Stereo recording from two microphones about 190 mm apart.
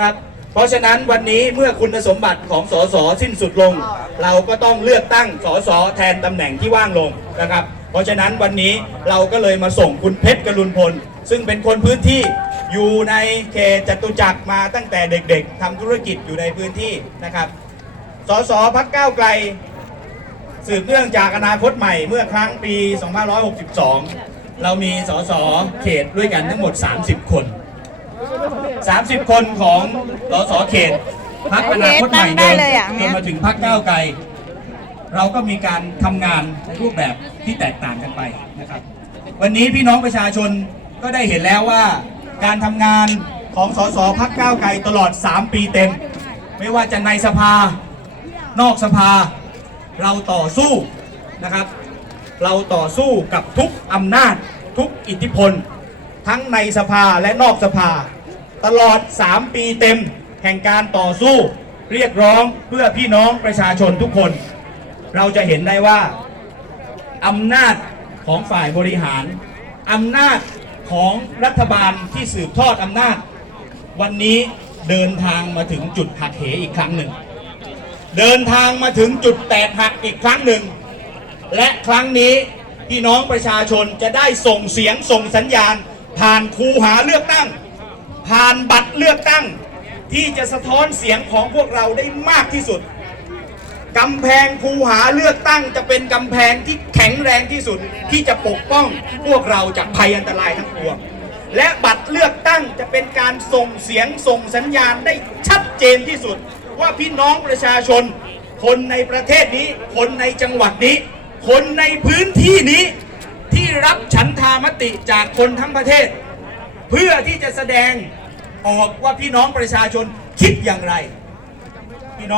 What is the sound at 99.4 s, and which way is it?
Speech, 25° right (ahead or behind).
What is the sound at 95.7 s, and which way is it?
Speech, 25° right (ahead or behind).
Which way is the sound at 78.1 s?
40° left (ahead or behind).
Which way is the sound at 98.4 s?
50° right (ahead or behind).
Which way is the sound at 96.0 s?
10° right (ahead or behind).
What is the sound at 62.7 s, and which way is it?
A man's voice, 55° left (ahead or behind).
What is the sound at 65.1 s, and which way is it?
A man's voice, 55° left (ahead or behind).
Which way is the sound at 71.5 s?
50° left (ahead or behind).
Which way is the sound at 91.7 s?
25° left (ahead or behind).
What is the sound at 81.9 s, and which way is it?
Speech, 20° left (ahead or behind).